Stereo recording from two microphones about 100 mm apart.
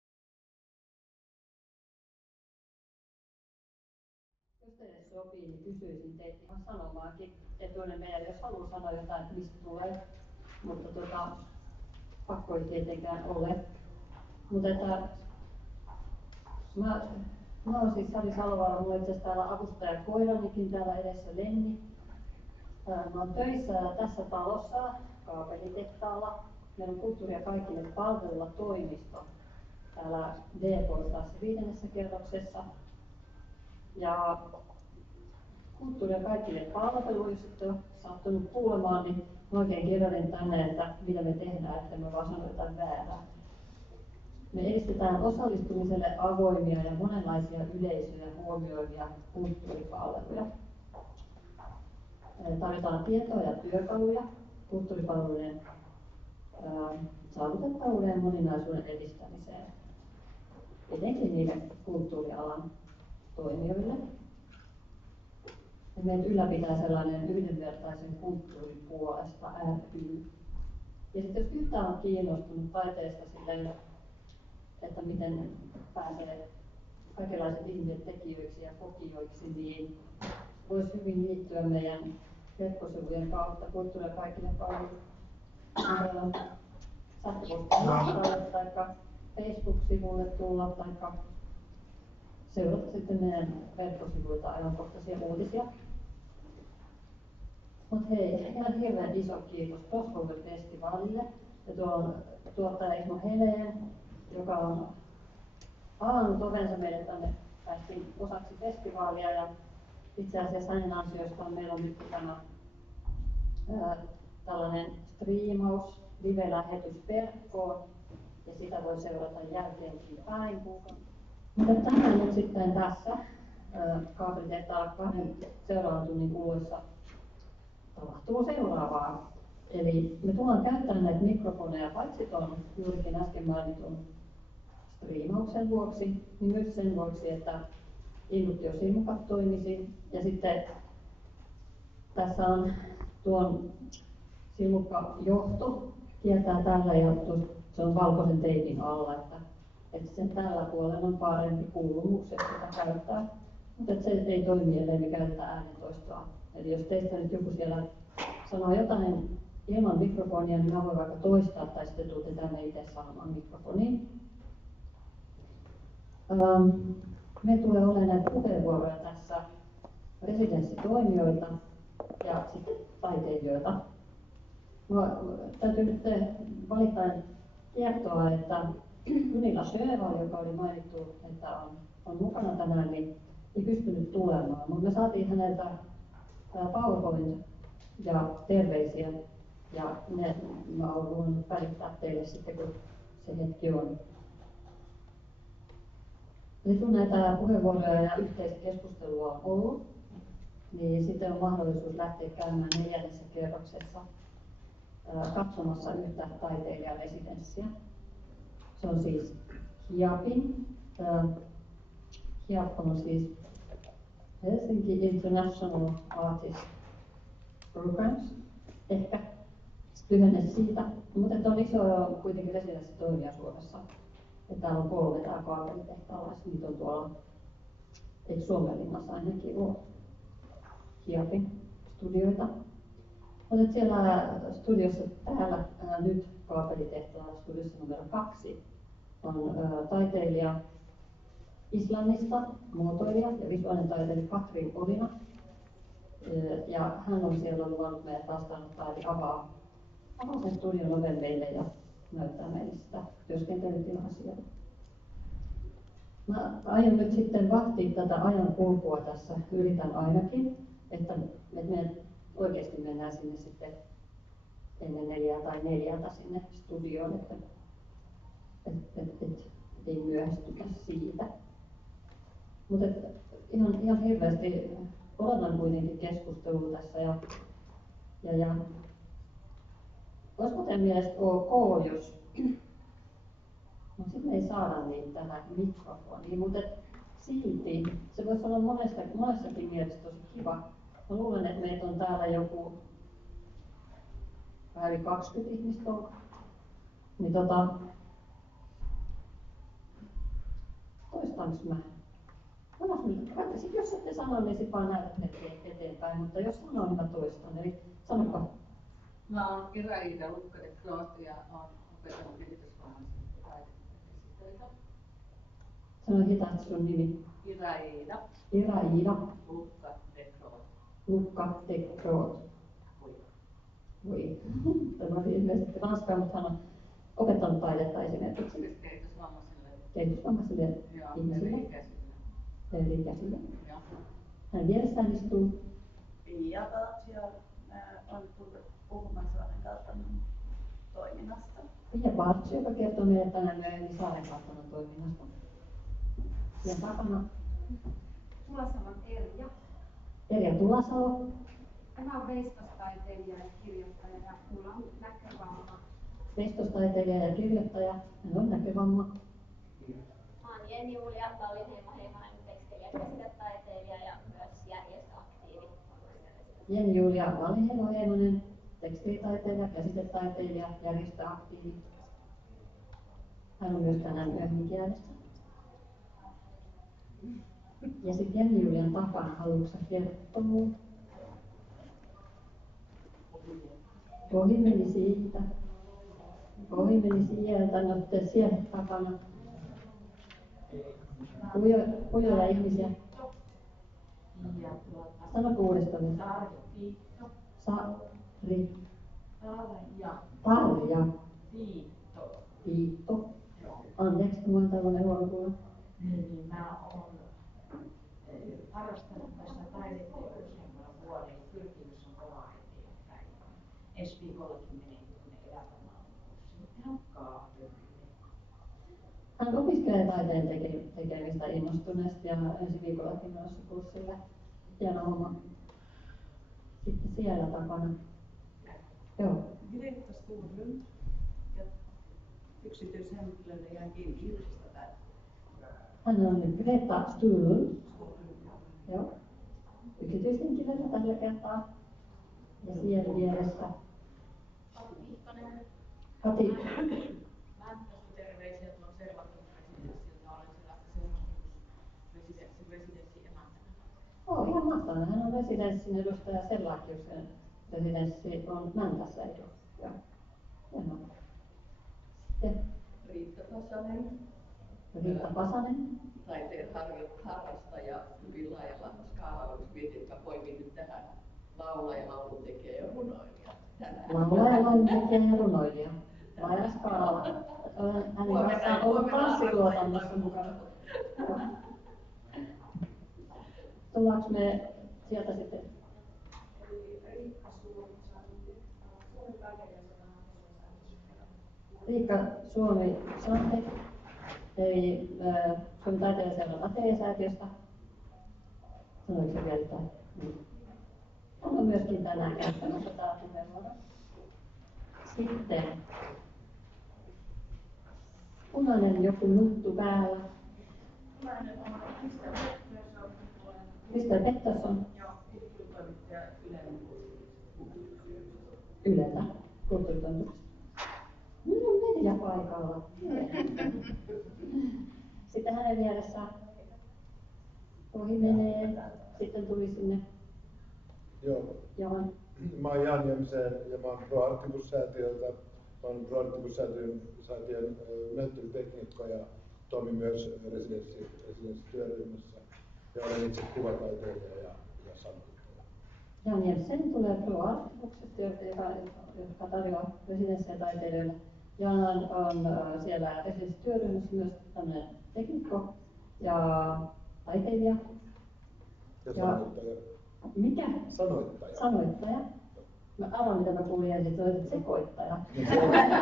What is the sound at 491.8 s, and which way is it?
A woman's voice, 40° left (ahead or behind).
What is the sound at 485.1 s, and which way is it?
A woman's voice, 40° left (ahead or behind).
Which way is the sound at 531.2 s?
20° right (ahead or behind).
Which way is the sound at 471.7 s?
5° right (ahead or behind).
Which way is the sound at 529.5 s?
40° left (ahead or behind).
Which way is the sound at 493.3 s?
20° right (ahead or behind).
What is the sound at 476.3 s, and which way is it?
A woman's voice, centre (ahead or behind).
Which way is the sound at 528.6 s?
30° right (ahead or behind).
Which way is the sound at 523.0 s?
25° left (ahead or behind).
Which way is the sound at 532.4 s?
20° right (ahead or behind).